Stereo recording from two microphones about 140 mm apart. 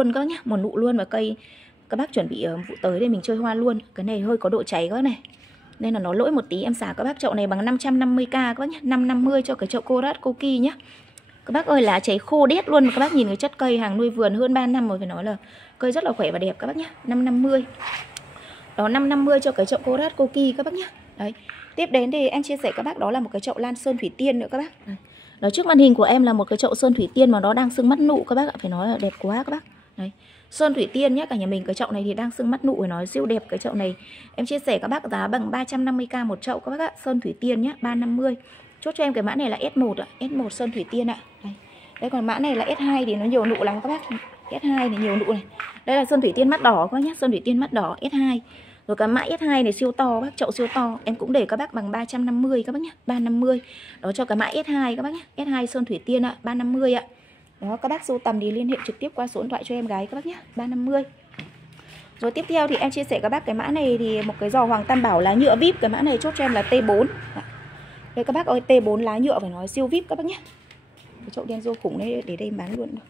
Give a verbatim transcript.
luôn các nhá, một nụ luôn. Và cây các bác chuẩn bị vụ tới để mình chơi hoa luôn. Cái này hơi có độ cháy các này, nên là nó lỗi một tí. Em xả các bác chậu này bằng năm trăm năm mươi k các bác nhá, năm trăm năm mươi cho cái chậu Korat Koki nhá. Các bác ơi, lá cháy khô đét luôn. Mà các bác nhìn cái chất cây, hàng nuôi vườn hơn ba năm rồi, phải nói là cây rất là khỏe và đẹp các bác nhá. năm trăm năm mươi. Đó, năm trăm năm mươi cho cái chậu Korat Koki các bác nhá. Đấy. Tiếp đến thì em chia sẻ các bác đó là một cái chậu lan sơn thủy tiên nữa các bác. Đấy. Đó, trước màn hình của em là một cái chậu sơn thủy tiên mà nó đang sưng mắt nụ các bác ạ, phải nói là đẹp quá các bác. Đấy. Sơn thủy tiên nhá, cả nhà mình cái chậu này thì đang sưng mắt nụ, phải nói siêu đẹp. Cái chậu này em chia sẻ các bác giá bằng ba trăm năm mươi k một chậu các bác ạ. Sơn thủy tiên nhá, ba trăm năm mươi. Chốt cho em cái mã này là S một ạ, S một sơn thủy tiên ạ. Đấy. Đây, còn mã này là S hai thì nó nhiều nụ lắm các bác. S hai này nhiều nụ này. Đây là sơn thủy tiên mắt đỏ các bác nhá, sơn thủy tiên mắt đỏ S hai. Rồi cái mã S hai này siêu to bác, chậu siêu to. Em cũng để các bác bằng ba trăm năm mươi các bác nhá, ba trăm năm mươi. Đó, cho cái mã S hai các bác nhá, S hai sơn thủy tiên ạ, ba trăm năm mươi ạ. Đó, các bác sưu tầm thì liên hệ trực tiếp qua số điện thoại cho em gái các bác nhá, ba trăm năm mươi. Rồi tiếp theo thì em chia sẻ các bác cái mã này thì một cái giò Hoàng Tam Bảo lá nhựa vip. Cái mã này chốt cho em là T bốn. Đây các bác ơi, T bốn lá nhựa phải nói siêu vip các bác nhé. Cái chậu Denso khủng đấy để đây bán luôn.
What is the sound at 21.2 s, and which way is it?
A woman's voice, centre (ahead or behind).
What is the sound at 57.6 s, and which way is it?
A woman's voice, 20° right (ahead or behind).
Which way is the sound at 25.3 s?
35° left (ahead or behind).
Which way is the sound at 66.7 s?
5° right (ahead or behind).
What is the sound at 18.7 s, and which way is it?
A woman's voice, 10° right (ahead or behind).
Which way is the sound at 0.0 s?
Centre (ahead or behind).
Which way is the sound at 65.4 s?
50° left (ahead or behind).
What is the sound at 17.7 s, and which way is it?
Speech, 25° right (ahead or behind).